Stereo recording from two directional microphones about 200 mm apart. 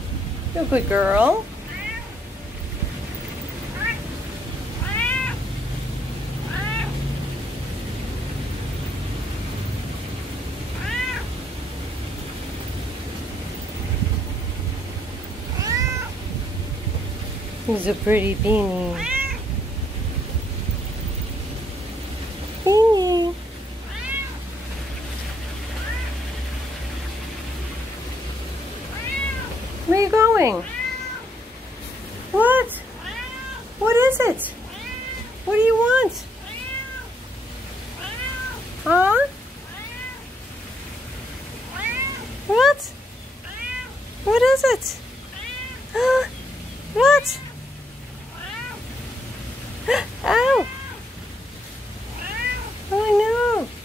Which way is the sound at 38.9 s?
10° right (ahead or behind).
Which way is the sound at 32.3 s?
10° right (ahead or behind).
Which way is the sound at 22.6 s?
20° right (ahead or behind).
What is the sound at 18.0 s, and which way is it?
Speech, 10° right (ahead or behind).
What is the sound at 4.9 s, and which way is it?
Cat, 5° left (ahead or behind).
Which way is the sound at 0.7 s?
10° right (ahead or behind).